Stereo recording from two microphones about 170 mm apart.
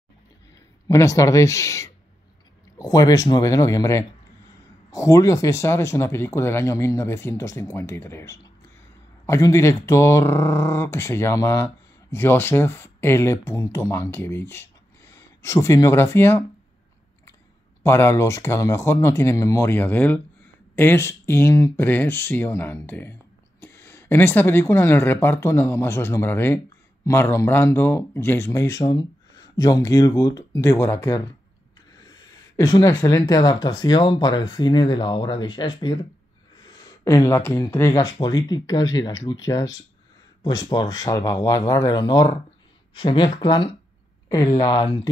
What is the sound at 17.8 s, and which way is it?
Speech, 15° left (ahead or behind).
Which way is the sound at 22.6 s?
15° left (ahead or behind).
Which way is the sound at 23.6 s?
15° left (ahead or behind).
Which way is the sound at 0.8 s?
20° left (ahead or behind).